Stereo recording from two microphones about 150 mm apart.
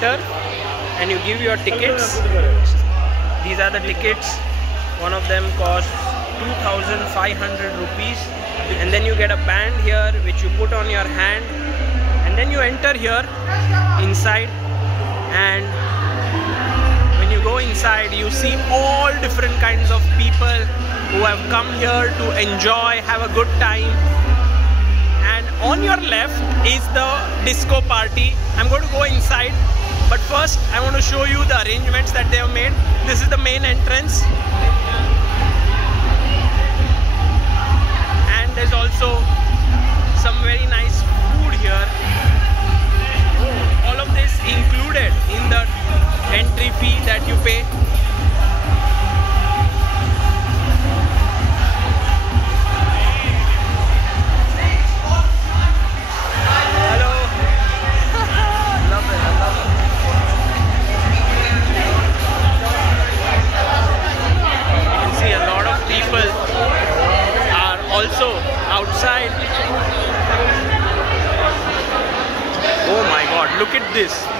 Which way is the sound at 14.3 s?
15° left (ahead or behind).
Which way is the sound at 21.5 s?
20° left (ahead or behind).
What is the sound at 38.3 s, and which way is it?
Music, 15° left (ahead or behind).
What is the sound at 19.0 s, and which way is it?
Music, 10° left (ahead or behind).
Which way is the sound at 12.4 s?
15° left (ahead or behind).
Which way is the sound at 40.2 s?
20° left (ahead or behind).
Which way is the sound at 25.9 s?
10° left (ahead or behind).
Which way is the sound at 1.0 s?
10° left (ahead or behind).